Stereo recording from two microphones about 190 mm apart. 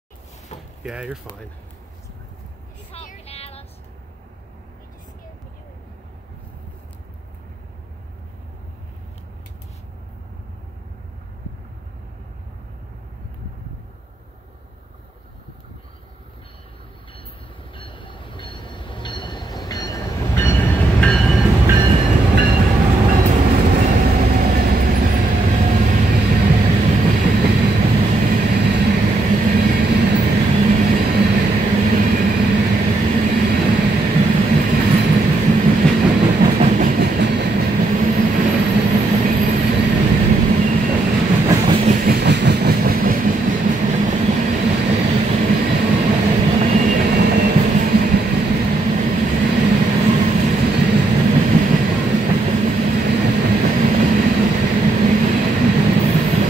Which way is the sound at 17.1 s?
25° left (ahead or behind).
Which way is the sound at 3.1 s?
30° left (ahead or behind).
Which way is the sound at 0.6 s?
5° right (ahead or behind).